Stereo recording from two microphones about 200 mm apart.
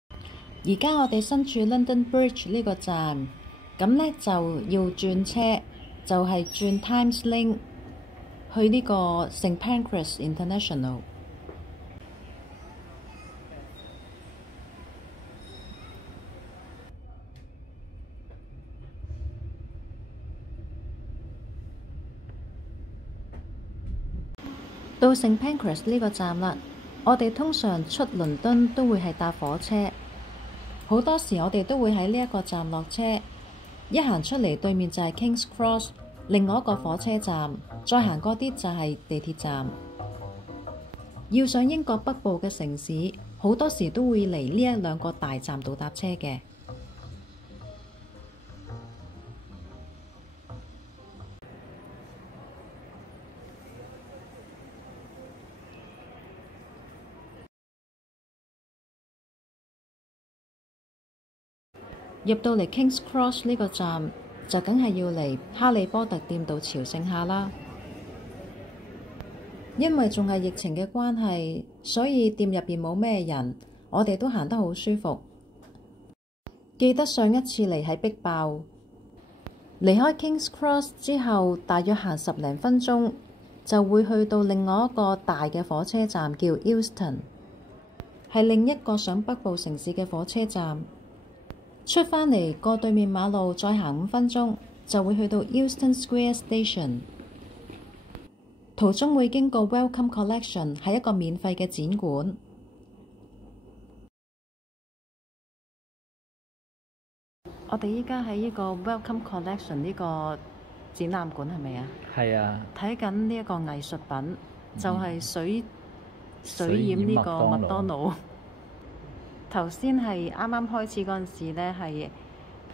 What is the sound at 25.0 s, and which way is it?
A woman's voice, 20° left (ahead or behind).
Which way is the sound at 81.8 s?
20° left (ahead or behind).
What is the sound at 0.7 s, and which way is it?
A woman's voice, 25° left (ahead or behind).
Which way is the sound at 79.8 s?
20° left (ahead or behind).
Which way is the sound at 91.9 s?
25° left (ahead or behind).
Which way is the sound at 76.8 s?
20° left (ahead or behind).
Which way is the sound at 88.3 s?
20° left (ahead or behind).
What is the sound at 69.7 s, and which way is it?
A woman's voice, 25° left (ahead or behind).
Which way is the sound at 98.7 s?
25° left (ahead or behind).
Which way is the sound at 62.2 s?
25° left (ahead or behind).